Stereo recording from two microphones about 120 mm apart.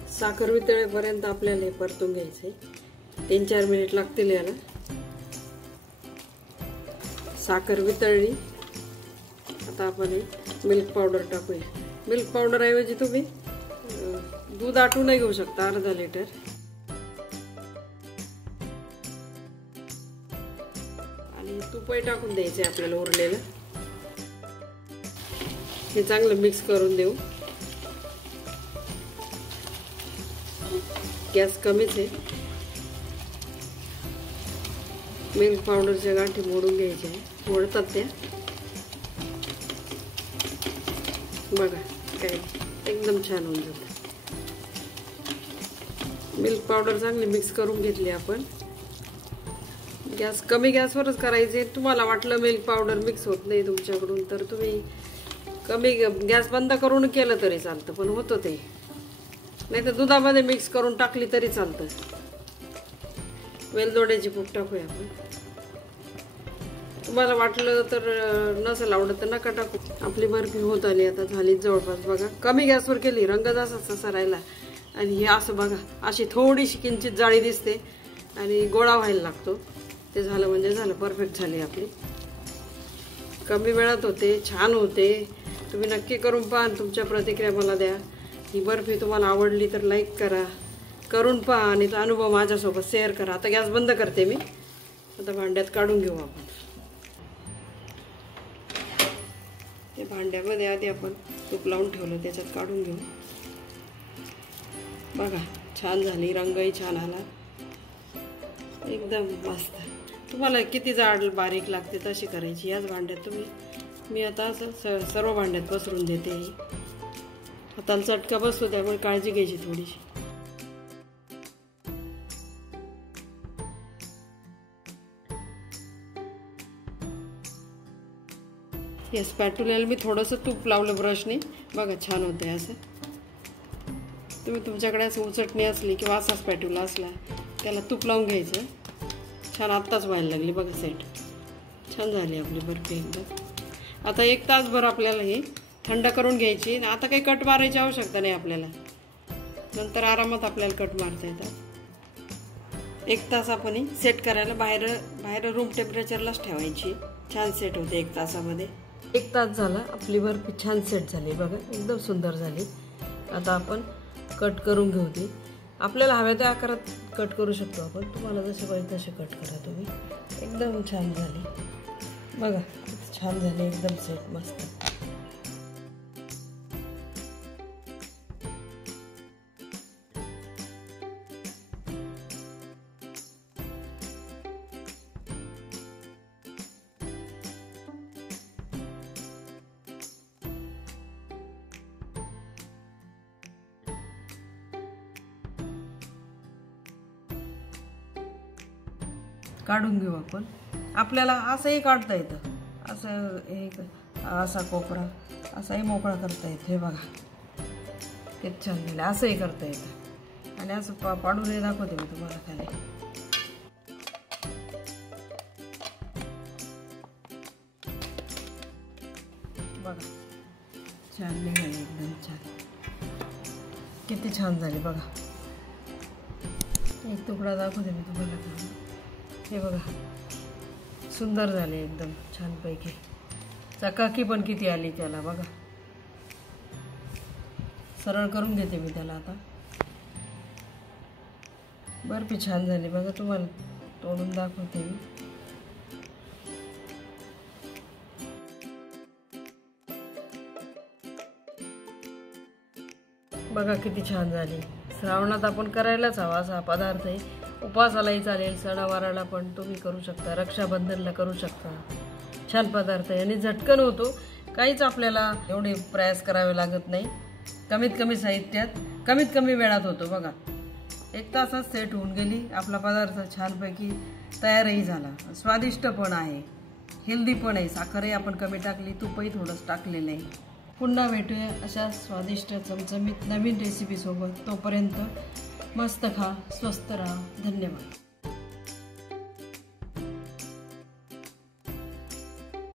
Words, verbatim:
साखर वितळेपर्यंत आपल्याला हे परतून घ्यायचंय. तीन चार मिनिट लागतील याला. साखर वितळली. आता आपण मिल्क पावडर टाकूया. मिल्क पावडर ऐवजी तुम्ही दूध आटूनही घेऊ शकता, अर्धा लिटर. आणि तूपही टाकून द्यायचे आपल्याला उरलेलं. हे चांगलं मिक्स करून देऊ. गॅस कमीच आहे. मिल्क पावडरच्या गाठी मोडून घ्यायच्या. मोडतात त्या बघा, काय एकदम छान होऊन जातं. मिल्क पावडर चांगली मिक्स करून घेतली आपण. गॅस कमी गॅसवरच करायचे. तुम्हाला वाटलं मिल्क पावडर मिक्स होत नाही तुमच्याकडून तर तुम्ही कमी गॅस बंद करून केलं तरी चालतं, पण होतं ते. नाही तर दुधामध्ये मिक्स करून टाकली तरी चालतं. वेलदोड्याची पूड टाकूया आपण. तुम्हाला वाटलं तर नसेल आवडत तर नका टाकू. आपली बर्फी होत आली, आता झाली जवळपास. बघा कमी गॅसवर केली, रंग जसाच तसा राहिला. आणि हे असं बघा, अशी थोडीशी किंचित जाळी दिसते आणि गोळा व्हायला लागतो. ते झालं म्हणजे झालं, परफेक्ट झाली आपली. कमी वेळात होते, छान होते. तुम्ही नक्की करून पहा, तुमच्या प्रतिक्रिया मला द्या. ही बर्फी तुम्हाला आवडली तर लाईक करा, करून पहा आणि तो अनुभव माझ्यासोबत शेअर करा. आता गॅस बंद करते मी. आता भांड्यात काढून घेऊ आपण. ते भांड्यामध्ये आधी आपण तूप लावून ठेवलं, त्याच्यात काढून घेऊ. बघा छान झाली, रंगही छान आला, एकदम मस्त. तुम्हाला किती जाड बारीक लागते तशी करायची याच भांड्यात तुम्ही. मी आता असं सर्व भांड्यात पसरून देते. हाताला चटका बसतो, त्यामुळे काळजी घ्यायची थोडीशी. या स्पॅटुल्याला मी थोडंसं तूप लावलं ब्रशने. बघा छान होतंय असं. तुम्ही तुमच्याकडे असं उचटणी असली किंवा असा स्पॅटुला असला त्याला तूप लावून घ्यायचं. छान आत्ताच व्हायला लागली बघा सेट. छान झाली आपली बर्फी एकदम. आता एक तासभर आपल्याला हे थंड करून घ्यायची. आता काही कट मारायची आवश्यकता नाही आपल्याला, नंतर आरामात आपल्याला कट मारता येतात. एक तास आपण सेट करायला बाहेर बाहेर रूम टेम्परेचरलाच ठेवायची. छान सेट होते एक तासामध्ये. एक तास झाला, आपली बर्फी छान सेट झाली बघा, एकदम सुंदर झाली. आता आपण कट करून घेऊ. ती आपल्याला हव्या त्या आकारात कट करू शकतो आपण. तुम्हाला जसे पाहिजे तसे कट करा तुम्ही. एकदम छान झाली बघा, छान झाली एकदम सेट मस्त. काढून घेऊ आपण. आपल्याला असंही काढता येतं, असं एक असा कोपरा असाही मोकळा करता येतो. हे बघा किती छान झालं. असंही करता येतं. आणि असं पा पाडूनही दाखवते मी तुम्हाला खाली. बघा छान निघाली, एकदम छान. किती छान झाली बघा. एक तुकडा दाखवते मी तुम्हाला खाली. हे बघा सुंदर झाले एकदम छानपैकी. चकाकी पण किती आली त्याला बघा. सरळ करून घेते मी त्याला आता. बर्फी छान झाली बघा. तुम्हाला तोडून दाखवते मी. बघा किती छान झाली. श्रावणात आपण करायलाच हवा असा पदार्थ आहे. उपवासालाही चालेल, सणावाराला पण तुम्ही करू शकता, रक्षाबंधनला करू शकता. छान पदार्थ आहे आणि झटकन होतो. काहीच आपल्याला एवढे प्रयास करावे लागत नाही. कमीत कमी साहित्यात कमीत कमी वेळात होतो बघा. एक तासात सेट होऊन गेली. आपला पदार्थ छानपैकी तयारही झाला. स्वादिष्ट पण आहे, हेल्दी पण आहे. साखरही आपण कमी टाकली, तूपही थोडंच टाकलेलं आहे. पुन्हा भेटूया अशा स्वादिष्ट चमचमीत नवीन रेसिपीसोबत. तोपर्यंत मस्त खा, स्वस्त राहा. धन्यवाद.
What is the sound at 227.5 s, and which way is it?
Speech, centre (ahead or behind).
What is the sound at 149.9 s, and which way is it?
Speech, 90° left.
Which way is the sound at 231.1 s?
15° left (ahead or behind).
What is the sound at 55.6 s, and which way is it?
A woman's voice, 35° left (ahead or behind).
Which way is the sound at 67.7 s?
40° left (ahead or behind).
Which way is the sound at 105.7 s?
65° left (ahead or behind).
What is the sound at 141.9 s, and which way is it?
Speech, 60° left (ahead or behind).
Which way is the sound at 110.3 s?
90° left.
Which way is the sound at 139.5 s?
65° left (ahead or behind).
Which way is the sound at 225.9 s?
Centre (ahead or behind).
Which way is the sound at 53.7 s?
25° left (ahead or behind).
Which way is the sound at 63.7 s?
40° left (ahead or behind).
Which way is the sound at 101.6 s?
70° left (ahead or behind).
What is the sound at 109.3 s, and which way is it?
Music, centre (ahead or behind).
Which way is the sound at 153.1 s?
65° left (ahead or behind).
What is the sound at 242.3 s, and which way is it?
A woman's voice, 40° left (ahead or behind).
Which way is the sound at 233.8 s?
15° left (ahead or behind).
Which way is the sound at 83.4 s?
25° left (ahead or behind).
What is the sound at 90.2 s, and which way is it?
Speech, 25° left (ahead or behind).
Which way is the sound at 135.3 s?
80° left.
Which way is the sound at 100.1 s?
85° left.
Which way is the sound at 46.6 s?
40° left (ahead or behind).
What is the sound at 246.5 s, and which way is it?
Music, centre (ahead or behind).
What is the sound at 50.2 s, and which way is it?
A woman's voice, 35° left (ahead or behind).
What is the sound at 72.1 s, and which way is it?
Speech, 25° left (ahead or behind).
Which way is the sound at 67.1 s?
35° left (ahead or behind).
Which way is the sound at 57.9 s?
15° left (ahead or behind).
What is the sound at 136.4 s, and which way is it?
Speech, 60° left (ahead or behind).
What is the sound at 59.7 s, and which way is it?
A woman's voice, 35° left (ahead or behind).